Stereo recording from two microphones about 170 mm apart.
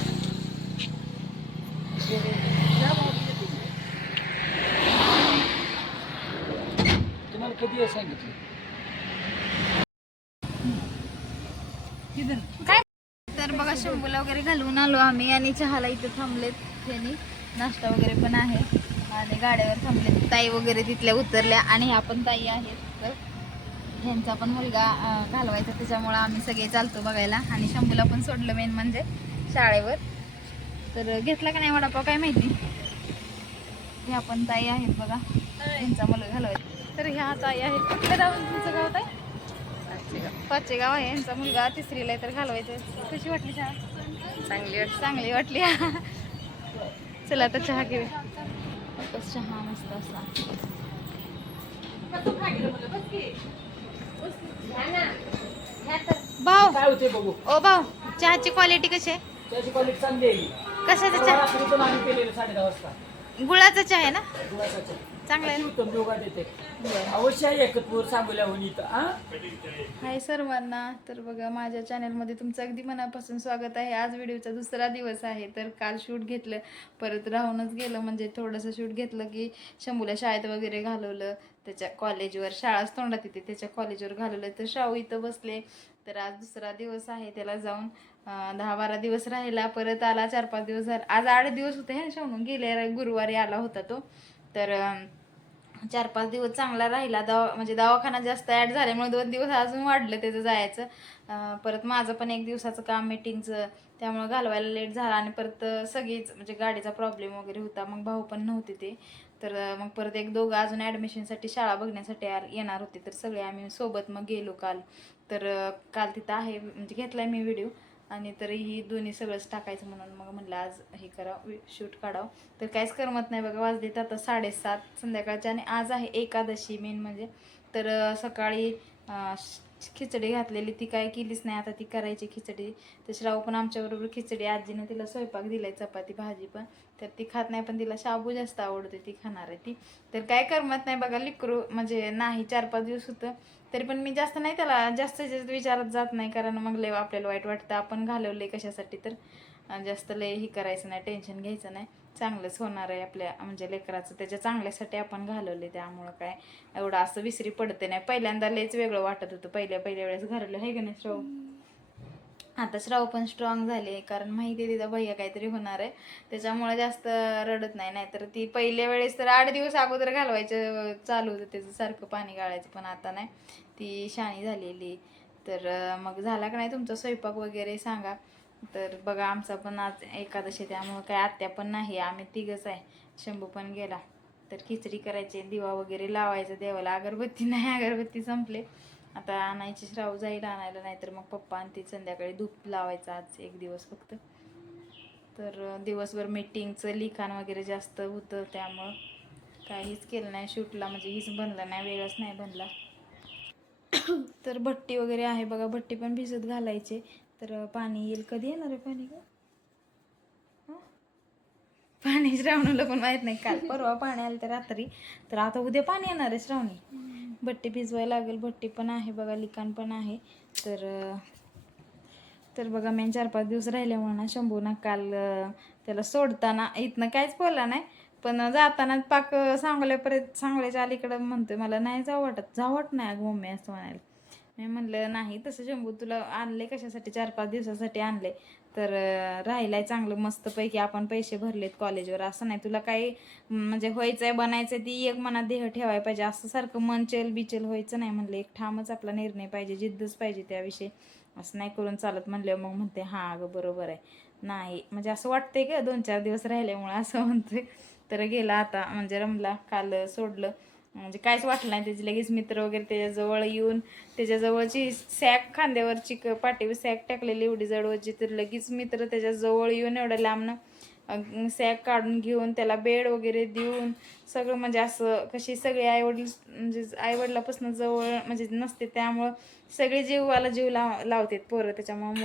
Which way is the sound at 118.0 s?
5° right (ahead or behind).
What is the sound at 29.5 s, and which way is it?
Speech, 20° right (ahead or behind).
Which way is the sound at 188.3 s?
Centre (ahead or behind).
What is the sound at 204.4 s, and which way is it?
A woman's voice, centre (ahead or behind).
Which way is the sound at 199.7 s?
Centre (ahead or behind).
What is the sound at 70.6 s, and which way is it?
A woman's voice, centre (ahead or behind).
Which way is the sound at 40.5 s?
5° left (ahead or behind).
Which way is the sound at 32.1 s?
5° left (ahead or behind).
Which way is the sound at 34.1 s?
10° left (ahead or behind).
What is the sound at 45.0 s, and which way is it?
Speech, 5° left (ahead or behind).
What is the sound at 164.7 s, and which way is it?
A woman's voice, centre (ahead or behind).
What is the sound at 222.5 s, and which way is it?
Speech, 10° right (ahead or behind).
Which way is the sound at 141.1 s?
5° right (ahead or behind).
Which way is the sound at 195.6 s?
Centre (ahead or behind).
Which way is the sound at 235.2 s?
10° right (ahead or behind).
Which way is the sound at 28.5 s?
5° right (ahead or behind).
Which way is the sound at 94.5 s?
Centre (ahead or behind).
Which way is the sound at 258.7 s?
5° right (ahead or behind).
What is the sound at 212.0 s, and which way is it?
A woman's voice, 5° right (ahead or behind).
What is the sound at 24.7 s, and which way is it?
Speech, 30° right (ahead or behind).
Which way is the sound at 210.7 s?
15° right (ahead or behind).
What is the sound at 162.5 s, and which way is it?
A woman's voice, centre (ahead or behind).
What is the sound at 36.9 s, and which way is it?
Speech, 5° left (ahead or behind).